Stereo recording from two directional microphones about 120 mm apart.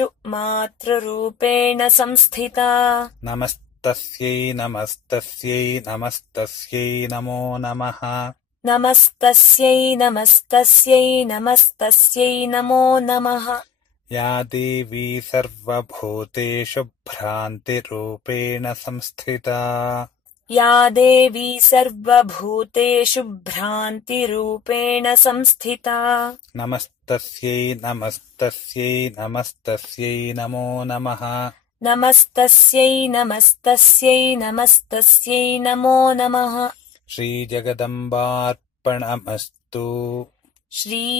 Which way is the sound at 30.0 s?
50° left (ahead or behind).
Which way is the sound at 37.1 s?
50° left (ahead or behind).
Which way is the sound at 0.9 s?
50° left (ahead or behind).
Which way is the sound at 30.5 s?
25° left (ahead or behind).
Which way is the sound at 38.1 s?
40° left (ahead or behind).